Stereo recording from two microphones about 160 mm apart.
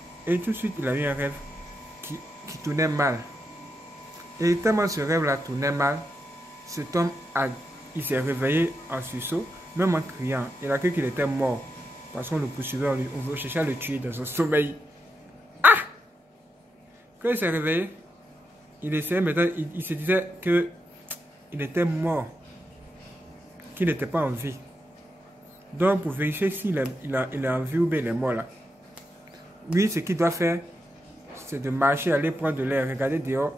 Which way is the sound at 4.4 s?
20° right (ahead or behind).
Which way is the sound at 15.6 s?
10° right (ahead or behind).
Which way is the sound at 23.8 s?
10° right (ahead or behind).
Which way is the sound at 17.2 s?
10° right (ahead or behind).